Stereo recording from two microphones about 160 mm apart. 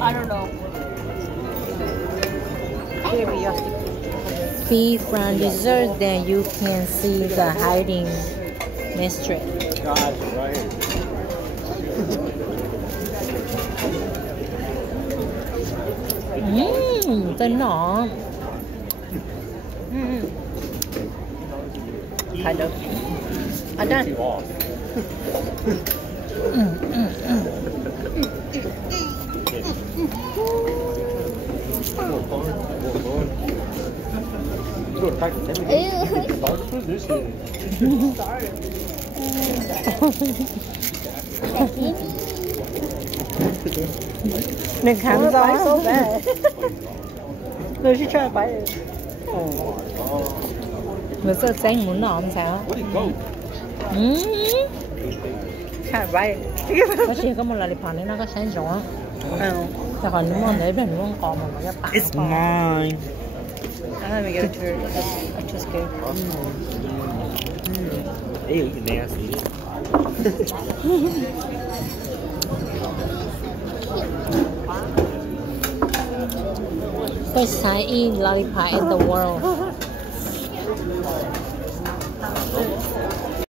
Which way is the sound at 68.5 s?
75° left (ahead or behind).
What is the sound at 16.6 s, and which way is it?
Cat, 35° left (ahead or behind).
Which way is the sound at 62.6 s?
35° left (ahead or behind).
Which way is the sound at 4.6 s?
20° left (ahead or behind).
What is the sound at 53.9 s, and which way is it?
A woman's voice, 40° left (ahead or behind).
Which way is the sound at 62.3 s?
45° left (ahead or behind).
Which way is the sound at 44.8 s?
50° left (ahead or behind).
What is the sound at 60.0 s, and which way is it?
A woman's voice, 30° left (ahead or behind).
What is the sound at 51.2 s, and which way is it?
A woman's voice, 35° left (ahead or behind).